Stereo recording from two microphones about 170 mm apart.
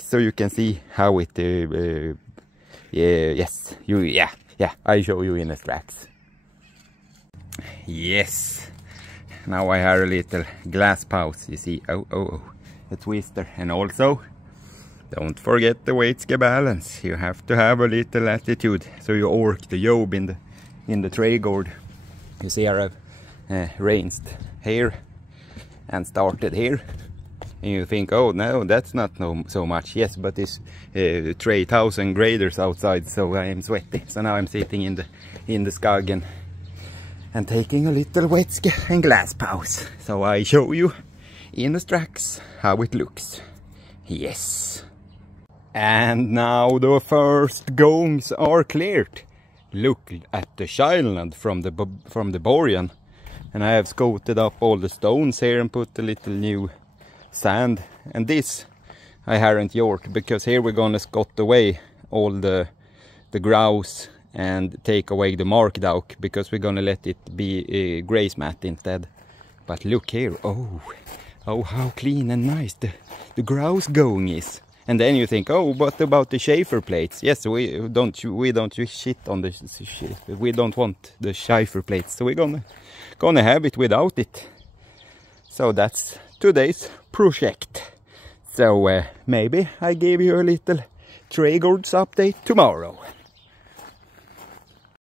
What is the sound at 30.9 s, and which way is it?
Speech, 5° right (ahead or behind).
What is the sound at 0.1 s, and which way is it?
Speech, 5° right (ahead or behind).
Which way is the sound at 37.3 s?
10° right (ahead or behind).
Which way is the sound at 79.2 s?
10° right (ahead or behind).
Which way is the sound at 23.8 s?
10° right (ahead or behind).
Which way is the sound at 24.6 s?
Centre (ahead or behind).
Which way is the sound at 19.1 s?
10° right (ahead or behind).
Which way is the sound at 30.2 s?
15° right (ahead or behind).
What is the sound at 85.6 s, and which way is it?
Speech, 10° right (ahead or behind).